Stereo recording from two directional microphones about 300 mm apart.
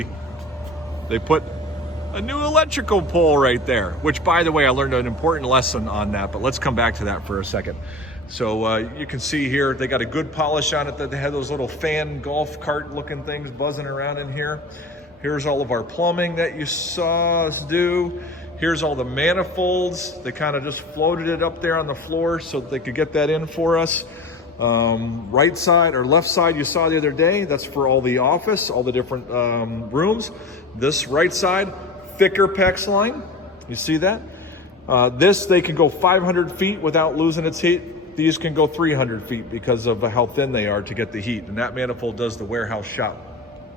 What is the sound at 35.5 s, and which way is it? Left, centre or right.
A man's voice, centre.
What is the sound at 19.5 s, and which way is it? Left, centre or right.
Music, left.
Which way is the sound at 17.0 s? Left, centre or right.
Centre.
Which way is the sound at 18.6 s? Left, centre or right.
Centre.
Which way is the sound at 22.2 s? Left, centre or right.
Centre.